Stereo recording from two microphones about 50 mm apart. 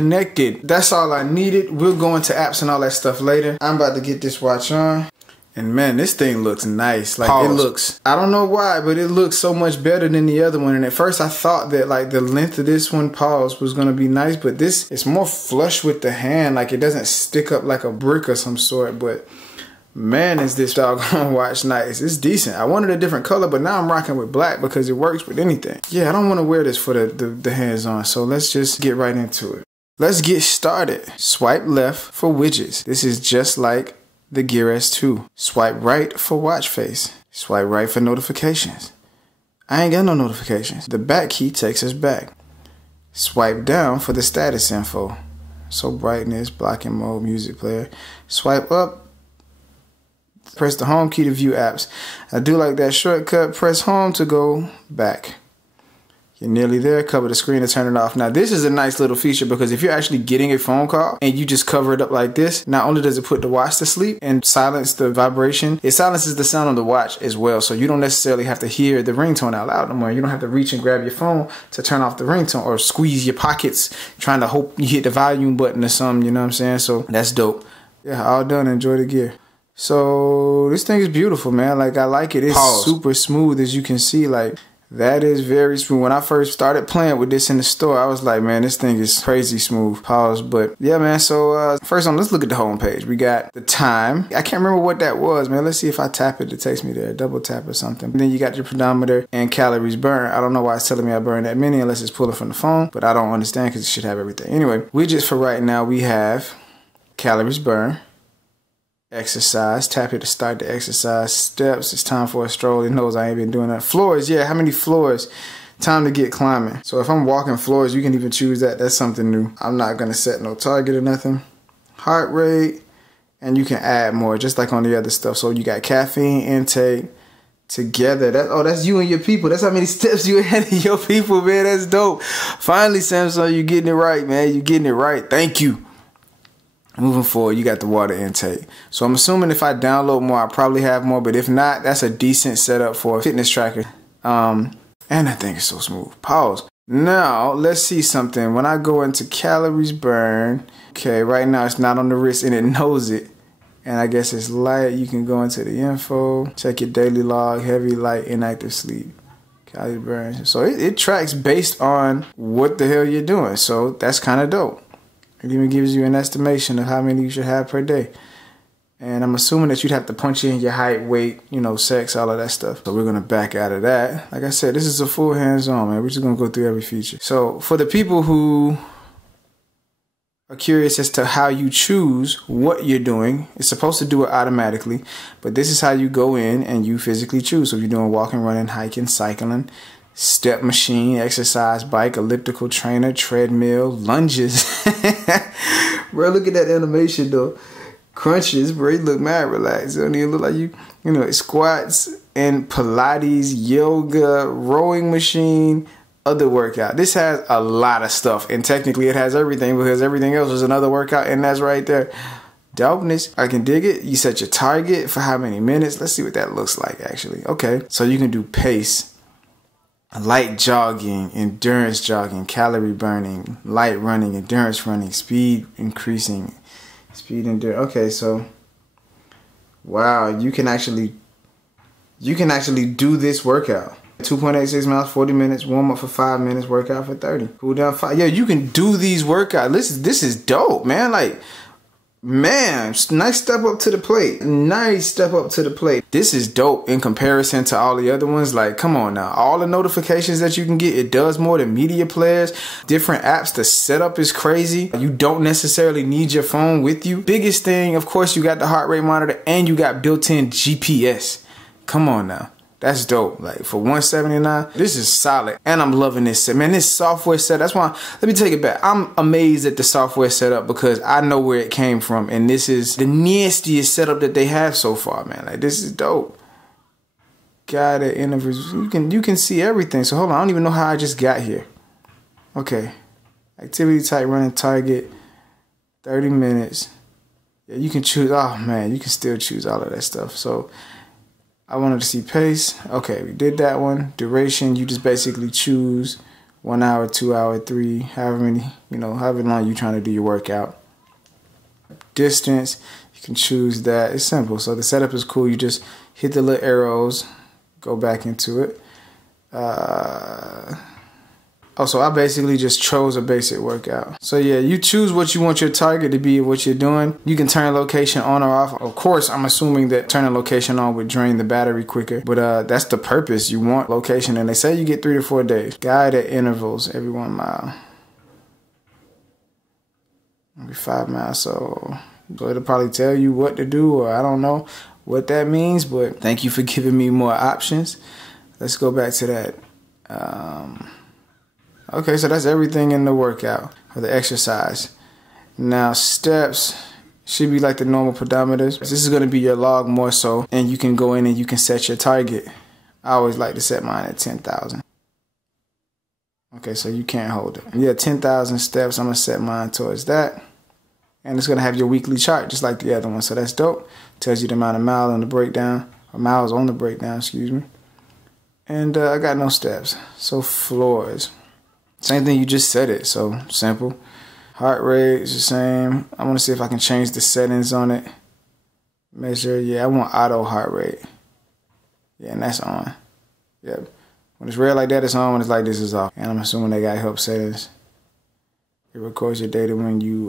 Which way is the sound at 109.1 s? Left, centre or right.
Centre.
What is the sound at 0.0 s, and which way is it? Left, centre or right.
Speech, centre.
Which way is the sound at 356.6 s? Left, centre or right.
Centre.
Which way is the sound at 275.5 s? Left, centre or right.
Centre.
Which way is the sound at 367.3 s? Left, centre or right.
Centre.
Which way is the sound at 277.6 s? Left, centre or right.
Centre.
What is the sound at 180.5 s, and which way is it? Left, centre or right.
Speech, centre.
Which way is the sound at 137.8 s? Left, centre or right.
Centre.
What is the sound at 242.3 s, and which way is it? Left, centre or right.
Speech, centre.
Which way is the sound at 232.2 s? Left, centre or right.
Centre.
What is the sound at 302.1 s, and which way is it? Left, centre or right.
Speech, centre.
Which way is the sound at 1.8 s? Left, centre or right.
Centre.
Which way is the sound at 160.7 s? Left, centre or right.
Centre.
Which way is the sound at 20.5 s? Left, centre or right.
Centre.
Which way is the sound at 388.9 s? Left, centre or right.
Centre.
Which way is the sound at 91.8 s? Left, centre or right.
Centre.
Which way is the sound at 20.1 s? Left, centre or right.
Right.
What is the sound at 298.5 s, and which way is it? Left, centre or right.
Speech, centre.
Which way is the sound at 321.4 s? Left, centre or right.
Centre.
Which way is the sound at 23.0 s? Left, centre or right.
Centre.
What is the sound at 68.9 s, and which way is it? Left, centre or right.
Speech, centre.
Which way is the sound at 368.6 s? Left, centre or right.
Centre.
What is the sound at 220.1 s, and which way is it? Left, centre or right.
Speech, centre.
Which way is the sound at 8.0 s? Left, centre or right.
Centre.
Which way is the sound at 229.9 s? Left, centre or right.
Centre.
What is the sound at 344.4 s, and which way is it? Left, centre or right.
Speech, centre.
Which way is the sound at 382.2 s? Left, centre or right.
Centre.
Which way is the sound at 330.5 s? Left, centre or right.
Centre.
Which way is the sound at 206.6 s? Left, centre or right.
Centre.